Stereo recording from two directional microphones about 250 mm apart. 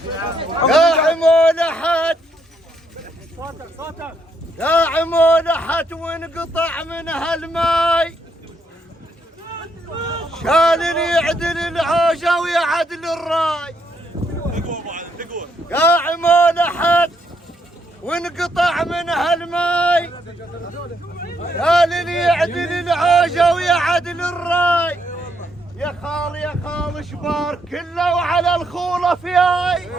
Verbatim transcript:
يا عمولحت صوتك صوتك يا عمولحت وانقطع من هالماي شالني يعدل العوجة ويعدل الراي يا عمولحت وانقطع من هالماي شالني يعدل العوجة ويعدل الراي يا خال يا خال شبار كله وعلى الخولة فياي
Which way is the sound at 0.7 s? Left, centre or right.
Centre.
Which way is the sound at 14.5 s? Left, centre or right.
Right.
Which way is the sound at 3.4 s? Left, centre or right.
Centre.